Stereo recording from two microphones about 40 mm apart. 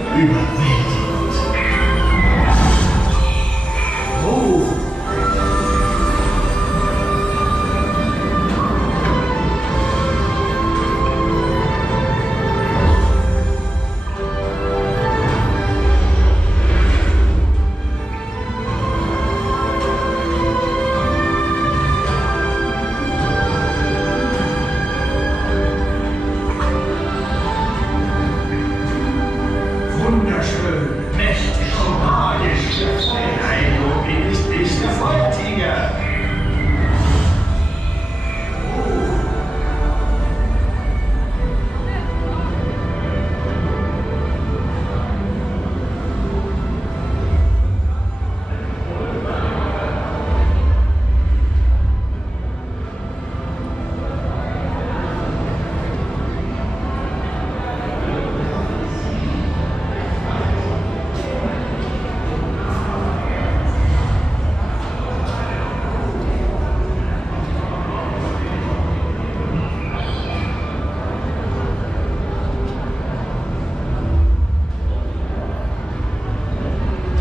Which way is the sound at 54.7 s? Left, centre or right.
Left.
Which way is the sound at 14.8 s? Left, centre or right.
Left.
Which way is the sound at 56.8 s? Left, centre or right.
Left.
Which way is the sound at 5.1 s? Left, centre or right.
Centre.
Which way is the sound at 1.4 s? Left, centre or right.
Left.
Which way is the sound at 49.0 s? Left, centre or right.
Left.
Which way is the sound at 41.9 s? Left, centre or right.
Left.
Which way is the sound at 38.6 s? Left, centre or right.
Centre.